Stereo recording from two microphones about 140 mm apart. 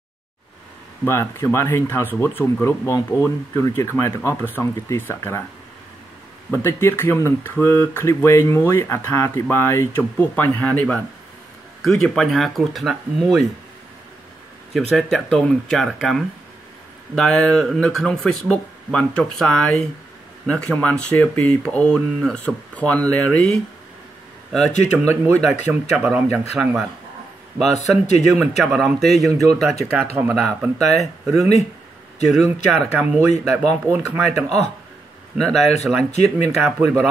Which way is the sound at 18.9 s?
5° left (ahead or behind).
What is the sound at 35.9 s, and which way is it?
Speech, 10° right (ahead or behind).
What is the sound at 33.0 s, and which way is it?
Speech, 10° right (ahead or behind).